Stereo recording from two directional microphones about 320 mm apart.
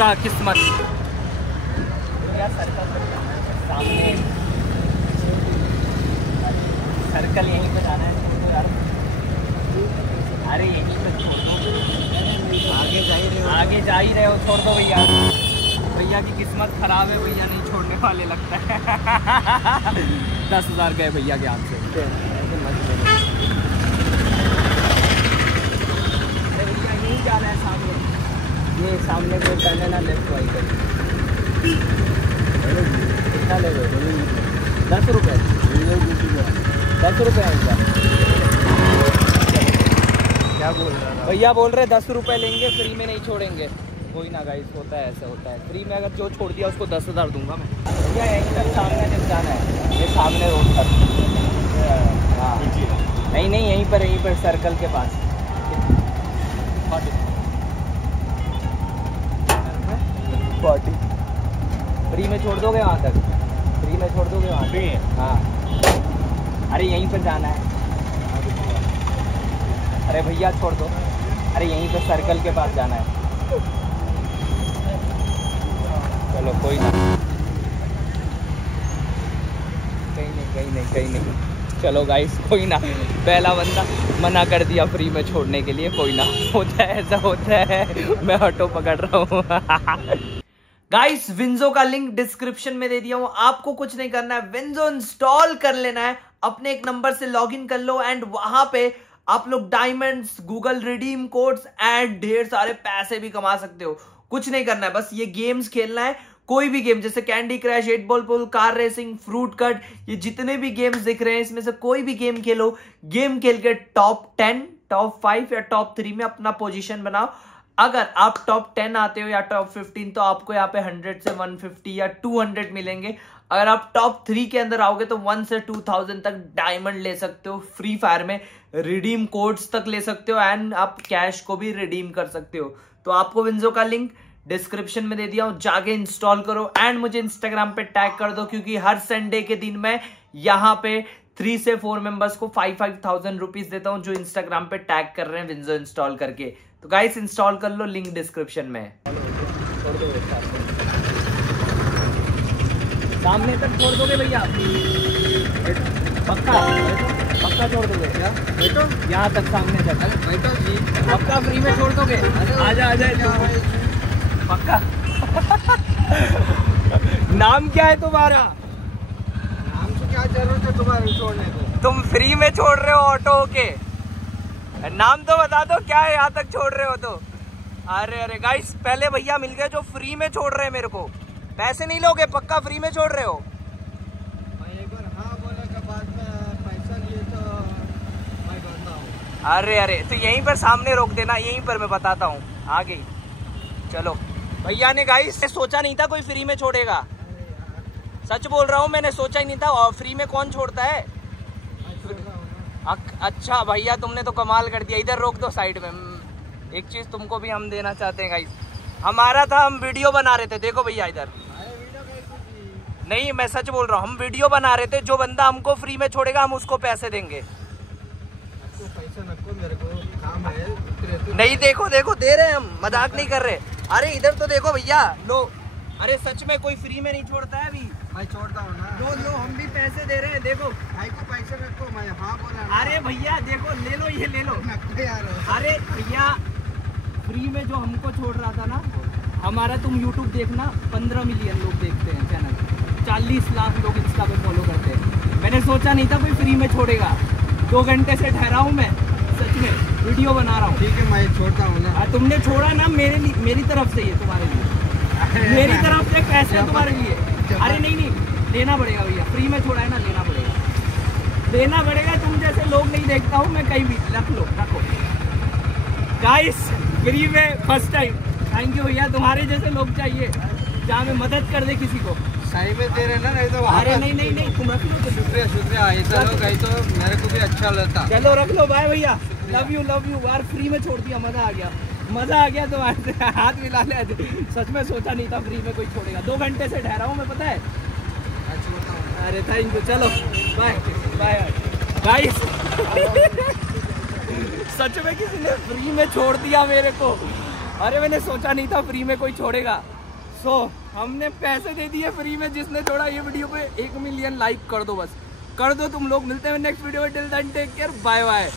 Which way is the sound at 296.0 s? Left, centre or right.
Centre.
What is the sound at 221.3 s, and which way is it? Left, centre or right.
Speech, centre.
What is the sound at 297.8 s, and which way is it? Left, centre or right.
Speech, centre.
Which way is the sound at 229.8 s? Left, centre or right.
Right.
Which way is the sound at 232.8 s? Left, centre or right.
Right.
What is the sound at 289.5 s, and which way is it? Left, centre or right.
Speech, right.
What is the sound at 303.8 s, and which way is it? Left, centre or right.
Speech, centre.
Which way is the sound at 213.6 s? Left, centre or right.
Centre.